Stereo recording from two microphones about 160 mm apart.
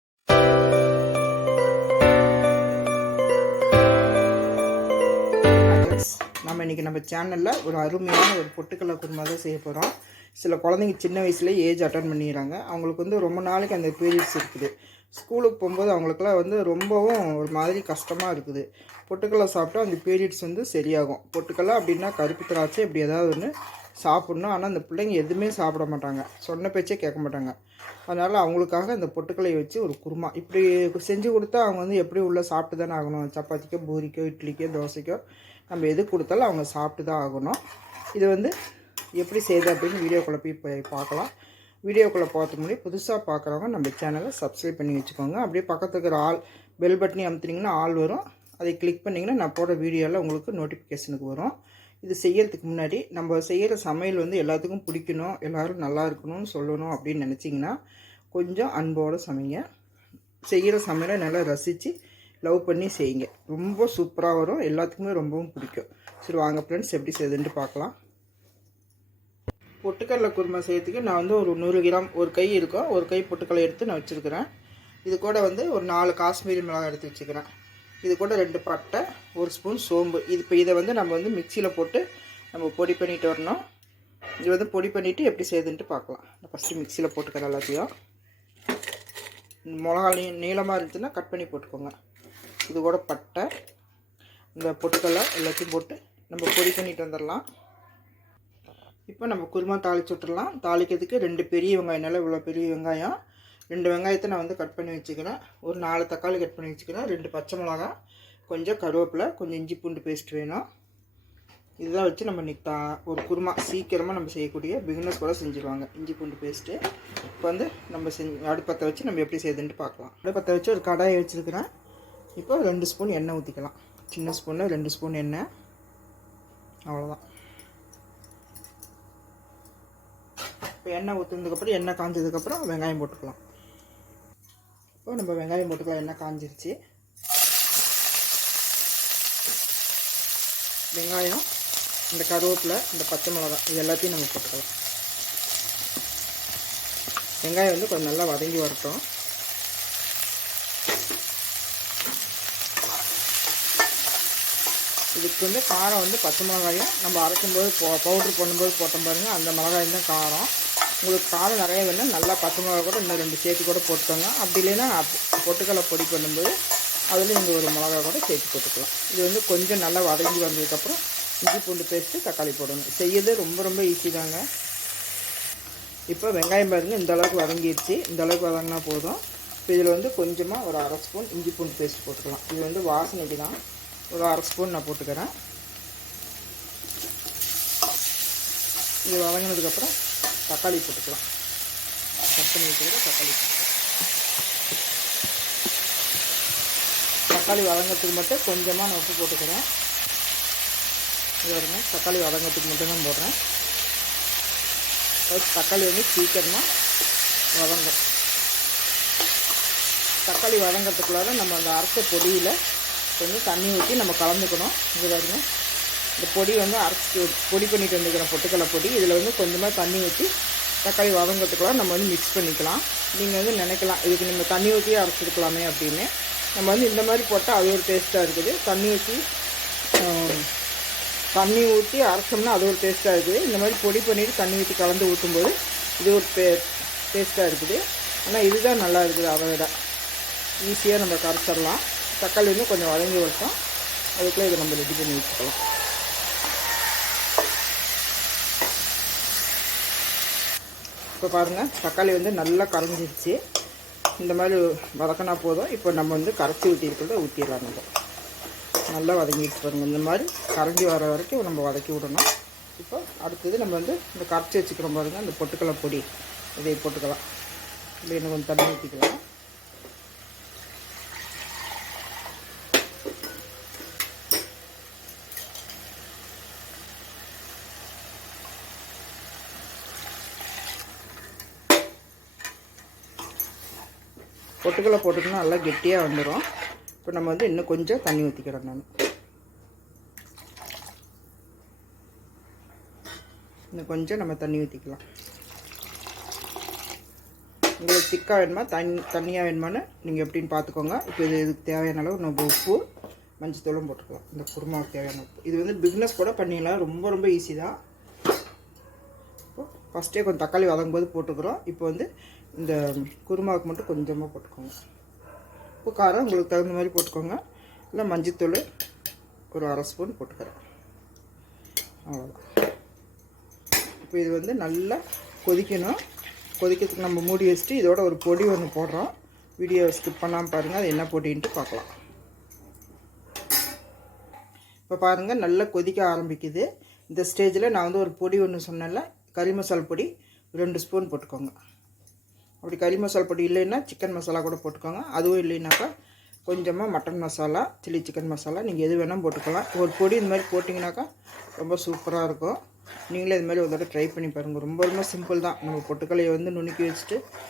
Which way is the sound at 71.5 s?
Centre (ahead or behind).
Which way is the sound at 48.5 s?
Centre (ahead or behind).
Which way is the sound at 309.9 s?
15° right (ahead or behind).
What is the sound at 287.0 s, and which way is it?
Speech, 20° right (ahead or behind).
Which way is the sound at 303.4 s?
40° right (ahead or behind).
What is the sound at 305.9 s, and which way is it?
Speech, 45° right (ahead or behind).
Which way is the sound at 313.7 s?
20° right (ahead or behind).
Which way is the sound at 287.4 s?
Centre (ahead or behind).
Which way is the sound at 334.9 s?
Centre (ahead or behind).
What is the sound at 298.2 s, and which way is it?
Speech, 10° right (ahead or behind).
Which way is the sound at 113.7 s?
15° left (ahead or behind).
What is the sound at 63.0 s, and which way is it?
Speech, 5° right (ahead or behind).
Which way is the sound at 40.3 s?
15° right (ahead or behind).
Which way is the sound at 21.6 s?
15° right (ahead or behind).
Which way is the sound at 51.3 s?
20° right (ahead or behind).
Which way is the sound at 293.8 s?
Centre (ahead or behind).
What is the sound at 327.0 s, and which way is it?
Speech, 20° right (ahead or behind).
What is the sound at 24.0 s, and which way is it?
Speech, 5° right (ahead or behind).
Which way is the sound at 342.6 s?
Centre (ahead or behind).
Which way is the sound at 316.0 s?
20° right (ahead or behind).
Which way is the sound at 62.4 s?
20° right (ahead or behind).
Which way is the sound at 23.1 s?
Centre (ahead or behind).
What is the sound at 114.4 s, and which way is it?
Speech, centre (ahead or behind).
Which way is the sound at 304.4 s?
55° right (ahead or behind).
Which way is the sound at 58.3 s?
15° right (ahead or behind).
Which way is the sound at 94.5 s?
Centre (ahead or behind).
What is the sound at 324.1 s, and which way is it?
Speech, 20° right (ahead or behind).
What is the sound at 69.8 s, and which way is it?
Speech, centre (ahead or behind).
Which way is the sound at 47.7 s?
15° right (ahead or behind).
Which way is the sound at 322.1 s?
Centre (ahead or behind).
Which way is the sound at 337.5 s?
Centre (ahead or behind).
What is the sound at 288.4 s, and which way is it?
Speech, 15° right (ahead or behind).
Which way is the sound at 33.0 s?
20° right (ahead or behind).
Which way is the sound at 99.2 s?
Centre (ahead or behind).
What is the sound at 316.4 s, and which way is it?
Speech, centre (ahead or behind).